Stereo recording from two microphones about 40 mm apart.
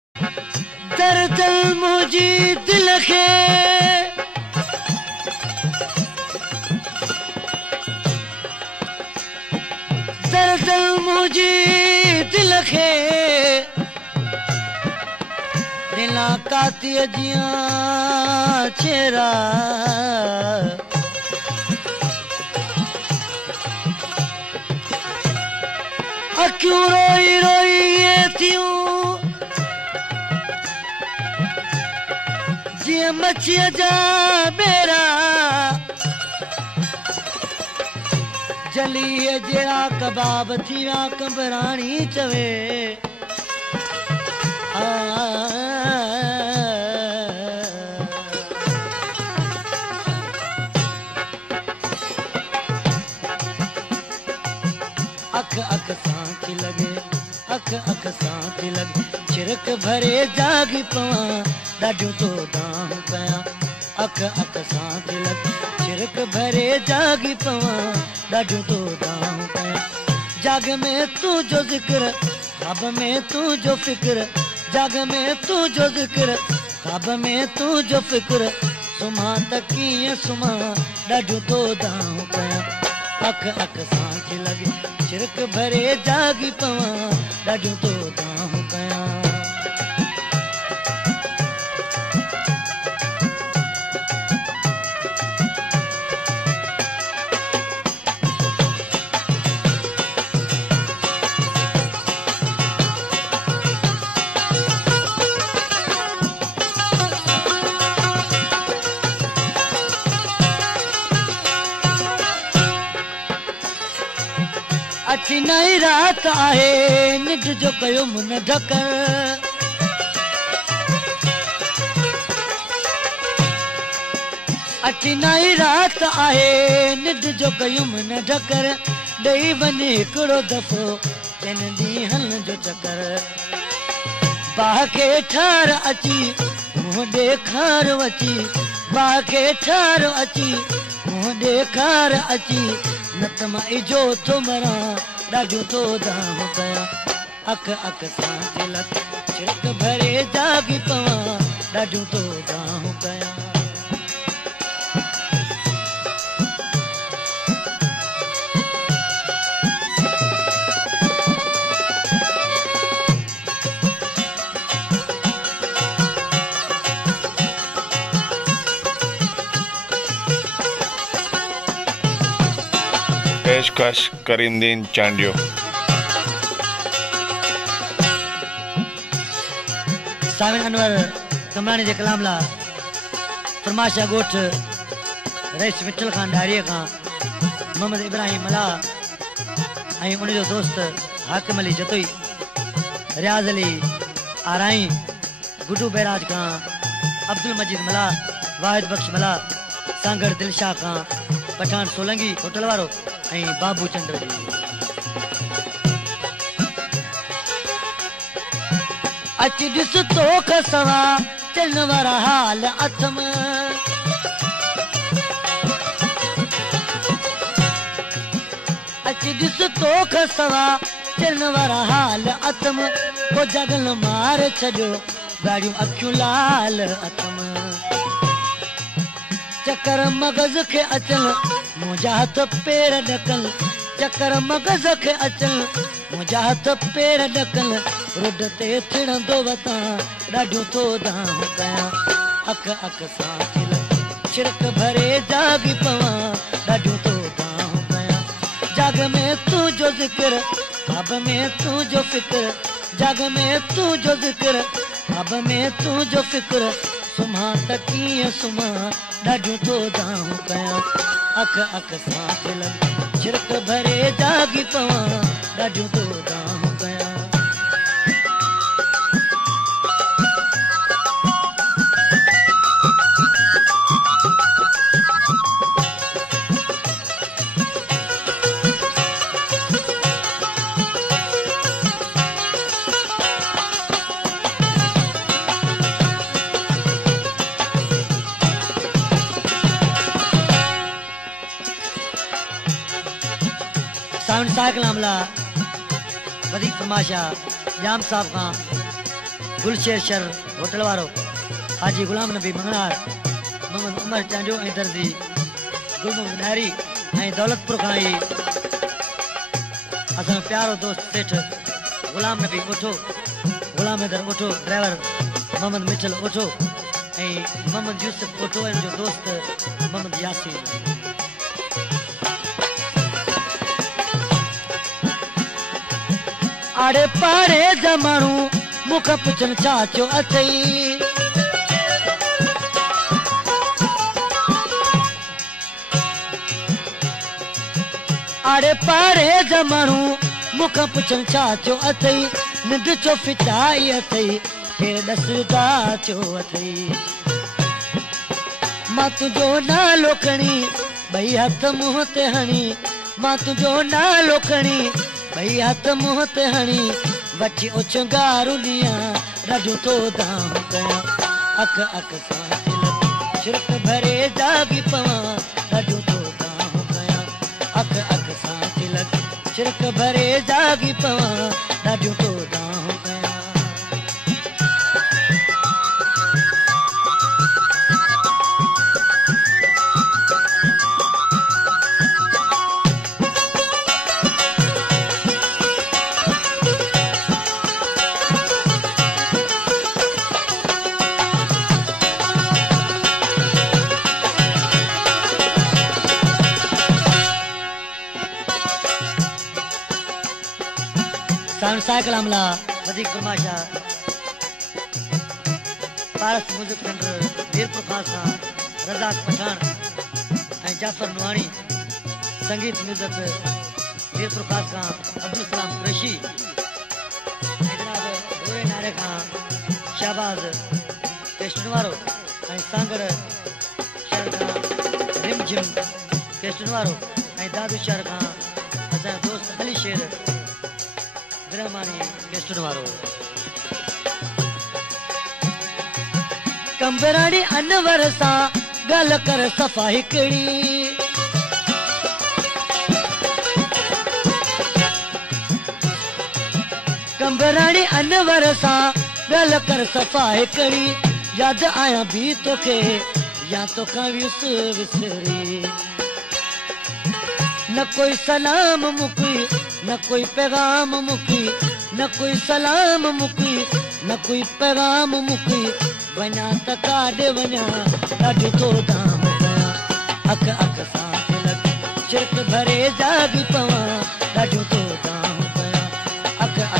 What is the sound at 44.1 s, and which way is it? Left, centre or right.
Music, right.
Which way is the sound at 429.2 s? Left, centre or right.
Right.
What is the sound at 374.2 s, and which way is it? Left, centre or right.
Music, right.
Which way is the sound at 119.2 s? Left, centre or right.
Right.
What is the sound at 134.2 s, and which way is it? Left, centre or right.
Music, right.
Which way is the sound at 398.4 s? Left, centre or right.
Right.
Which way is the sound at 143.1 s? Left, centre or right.
Right.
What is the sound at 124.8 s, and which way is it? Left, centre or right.
Music, right.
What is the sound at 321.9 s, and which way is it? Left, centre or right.
Music, right.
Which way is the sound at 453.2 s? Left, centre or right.
Right.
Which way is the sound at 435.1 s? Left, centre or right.
Right.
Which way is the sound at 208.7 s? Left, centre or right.
Right.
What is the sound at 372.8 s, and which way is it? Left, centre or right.
Music of bollywood, right.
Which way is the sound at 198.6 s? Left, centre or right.
Right.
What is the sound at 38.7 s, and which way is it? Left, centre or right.
Music, right.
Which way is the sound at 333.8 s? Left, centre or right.
Right.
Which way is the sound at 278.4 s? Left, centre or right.
Right.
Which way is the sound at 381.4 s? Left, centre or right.
Right.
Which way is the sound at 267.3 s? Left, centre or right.
Right.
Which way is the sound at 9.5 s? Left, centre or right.
Right.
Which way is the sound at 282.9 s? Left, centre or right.
Right.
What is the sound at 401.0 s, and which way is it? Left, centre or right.
Music, right.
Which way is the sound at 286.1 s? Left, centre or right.
Right.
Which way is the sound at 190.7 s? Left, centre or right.
Right.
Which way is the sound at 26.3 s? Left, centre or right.
Right.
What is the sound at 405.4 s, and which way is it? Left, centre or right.
Music, right.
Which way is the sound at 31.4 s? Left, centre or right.
Right.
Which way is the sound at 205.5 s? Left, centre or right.
Right.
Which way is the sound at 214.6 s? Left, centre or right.
Right.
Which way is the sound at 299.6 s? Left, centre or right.
Right.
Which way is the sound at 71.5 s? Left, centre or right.
Right.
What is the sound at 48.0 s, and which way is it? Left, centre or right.
Music, right.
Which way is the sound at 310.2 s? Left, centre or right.
Right.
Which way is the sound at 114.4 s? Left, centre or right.
Right.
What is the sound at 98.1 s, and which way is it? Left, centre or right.
Music, right.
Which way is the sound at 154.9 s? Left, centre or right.
Right.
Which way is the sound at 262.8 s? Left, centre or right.
Right.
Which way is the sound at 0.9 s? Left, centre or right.
Right.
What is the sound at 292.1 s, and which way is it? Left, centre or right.
Music, right.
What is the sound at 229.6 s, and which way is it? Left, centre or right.
Music, right.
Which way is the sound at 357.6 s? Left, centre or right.
Right.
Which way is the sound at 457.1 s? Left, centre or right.
Right.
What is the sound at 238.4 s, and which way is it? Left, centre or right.
Music, right.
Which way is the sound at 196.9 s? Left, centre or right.
Right.